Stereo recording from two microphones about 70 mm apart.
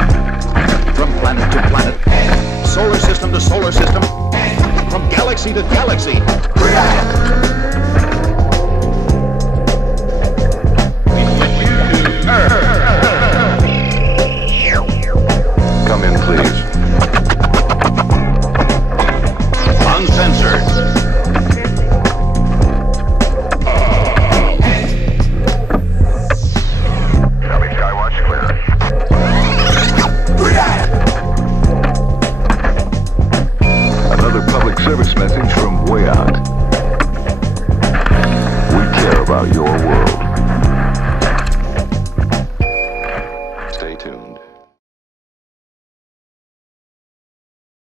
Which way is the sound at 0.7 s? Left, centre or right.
Left.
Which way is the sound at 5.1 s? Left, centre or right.
Left.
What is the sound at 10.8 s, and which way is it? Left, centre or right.
Music, left.